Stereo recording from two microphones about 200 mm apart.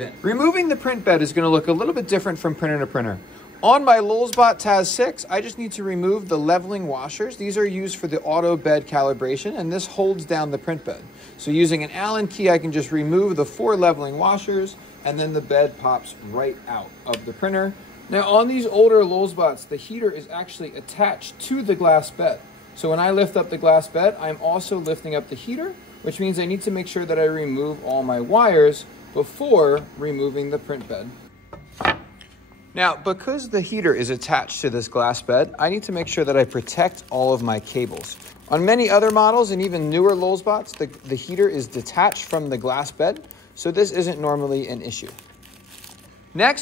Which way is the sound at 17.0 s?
35° left (ahead or behind).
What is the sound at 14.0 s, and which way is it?
Speech, 30° left (ahead or behind).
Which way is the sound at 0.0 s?
10° left (ahead or behind).